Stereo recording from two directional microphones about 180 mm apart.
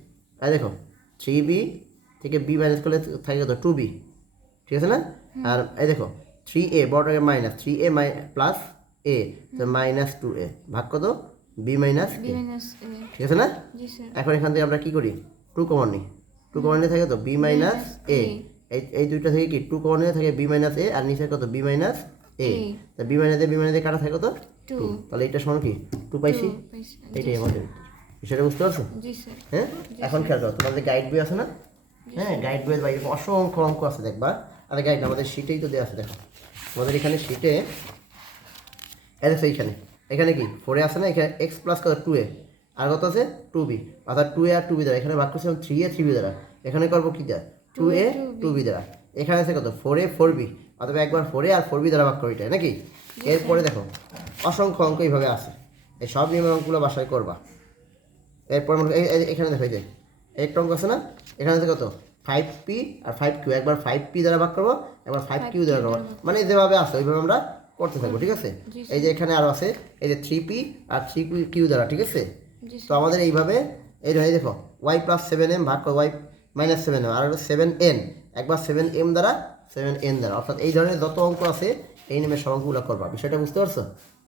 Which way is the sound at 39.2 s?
20° right (ahead or behind).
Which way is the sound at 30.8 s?
15° right (ahead or behind).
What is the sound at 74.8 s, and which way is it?
Speech, 25° right (ahead or behind).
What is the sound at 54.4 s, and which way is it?
Speech, 30° right (ahead or behind).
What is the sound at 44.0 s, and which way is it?
A man's voice, 20° right (ahead or behind).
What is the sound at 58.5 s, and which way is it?
Speech, 25° right (ahead or behind).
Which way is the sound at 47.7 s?
30° right (ahead or behind).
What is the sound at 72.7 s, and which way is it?
Speech, 30° right (ahead or behind).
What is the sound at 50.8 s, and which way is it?
Speech, 25° right (ahead or behind).